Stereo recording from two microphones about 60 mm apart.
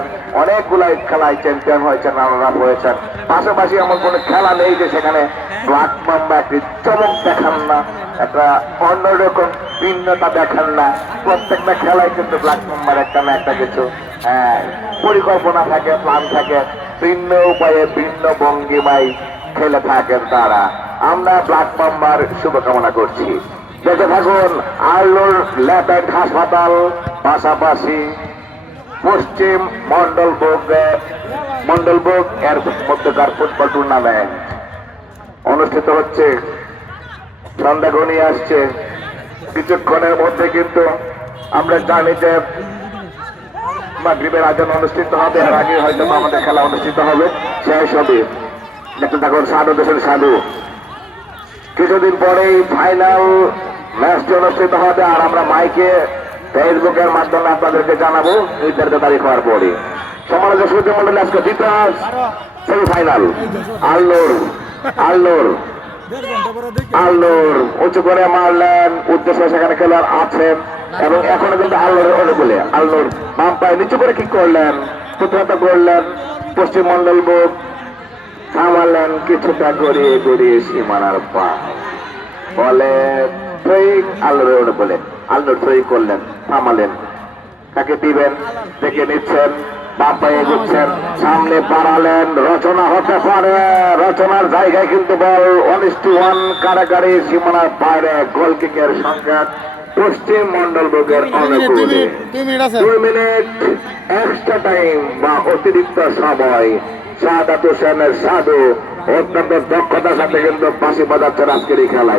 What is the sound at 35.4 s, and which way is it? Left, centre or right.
Speech, right.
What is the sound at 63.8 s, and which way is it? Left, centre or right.
Speech, centre.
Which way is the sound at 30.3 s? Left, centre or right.
Right.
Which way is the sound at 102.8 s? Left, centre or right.
Right.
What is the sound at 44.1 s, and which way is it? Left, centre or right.
Speech, right.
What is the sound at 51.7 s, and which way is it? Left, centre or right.
A man's voice, right.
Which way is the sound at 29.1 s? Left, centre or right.
Right.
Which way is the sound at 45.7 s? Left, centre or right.
Centre.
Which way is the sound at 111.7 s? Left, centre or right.
Right.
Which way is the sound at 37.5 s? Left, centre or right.
Right.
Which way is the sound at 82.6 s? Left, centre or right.
Right.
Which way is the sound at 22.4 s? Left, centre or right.
Right.